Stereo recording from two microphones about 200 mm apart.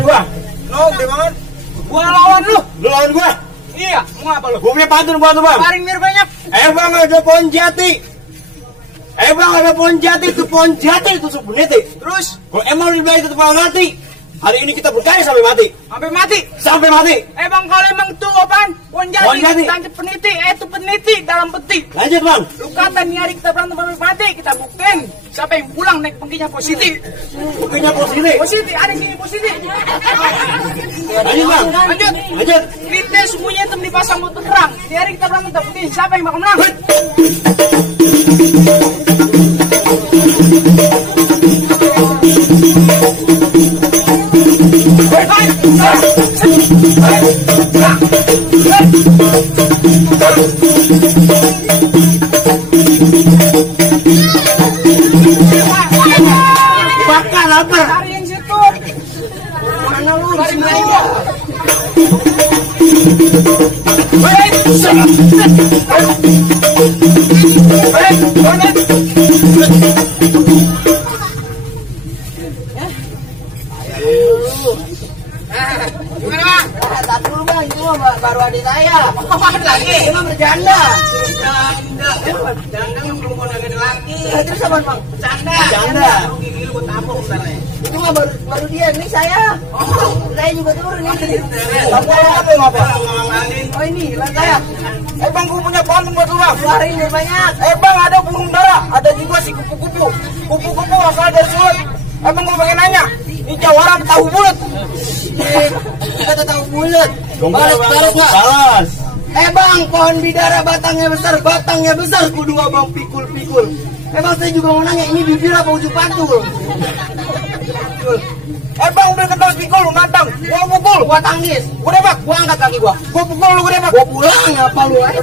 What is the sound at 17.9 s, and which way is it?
Speech, 5° left (ahead or behind).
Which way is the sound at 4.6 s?
15° left (ahead or behind).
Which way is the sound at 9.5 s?
15° left (ahead or behind).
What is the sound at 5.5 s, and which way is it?
Speech, centre (ahead or behind).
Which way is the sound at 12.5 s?
30° left (ahead or behind).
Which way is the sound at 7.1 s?
15° left (ahead or behind).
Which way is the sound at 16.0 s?
Centre (ahead or behind).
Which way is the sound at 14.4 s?
20° left (ahead or behind).